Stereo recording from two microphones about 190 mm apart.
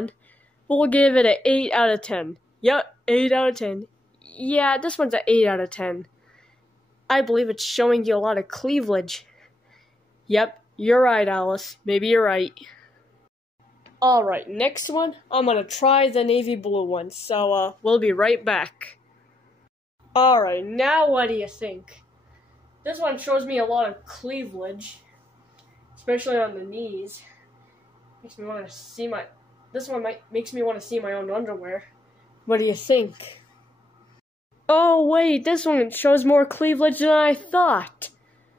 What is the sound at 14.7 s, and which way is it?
A woman's voice, 20° left (ahead or behind).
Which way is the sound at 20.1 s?
25° left (ahead or behind).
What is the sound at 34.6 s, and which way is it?
A woman's voice, 10° left (ahead or behind).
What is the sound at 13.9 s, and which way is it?
A woman's voice, 20° right (ahead or behind).